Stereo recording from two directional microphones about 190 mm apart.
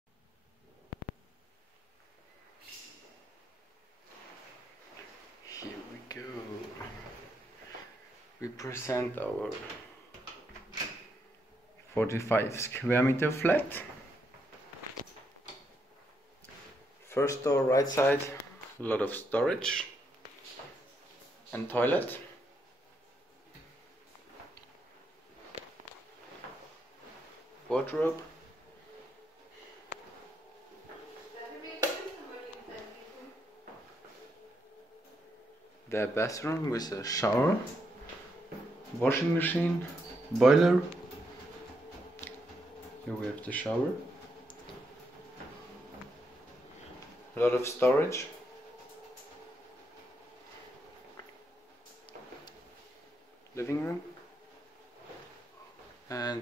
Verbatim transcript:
Here we go. We present our forty-five square meter flat. First door, right side, a lot of storage and toilet. Wardrobe. The bathroom with a shower, washing machine, boiler. Here we have the shower. A lot of storage. Living room. And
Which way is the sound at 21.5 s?
10° left (ahead or behind).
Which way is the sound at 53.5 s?
15° left (ahead or behind).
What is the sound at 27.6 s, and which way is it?
Speech, 5° left (ahead or behind).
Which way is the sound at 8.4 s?
15° left (ahead or behind).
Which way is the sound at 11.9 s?
15° left (ahead or behind).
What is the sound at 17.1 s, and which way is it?
Speech, 15° left (ahead or behind).